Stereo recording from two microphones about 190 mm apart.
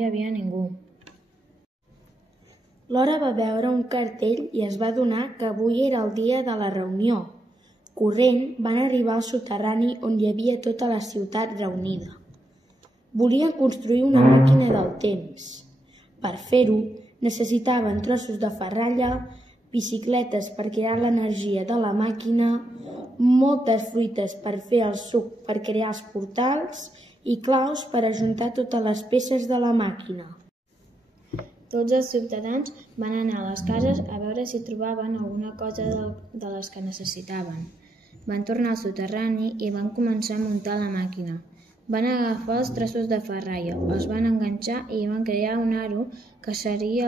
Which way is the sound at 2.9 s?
20° right (ahead or behind).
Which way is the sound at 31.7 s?
50° right (ahead or behind).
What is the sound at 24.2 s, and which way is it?
A woman's voice, 30° right (ahead or behind).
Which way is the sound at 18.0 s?
20° right (ahead or behind).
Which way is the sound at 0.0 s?
40° right (ahead or behind).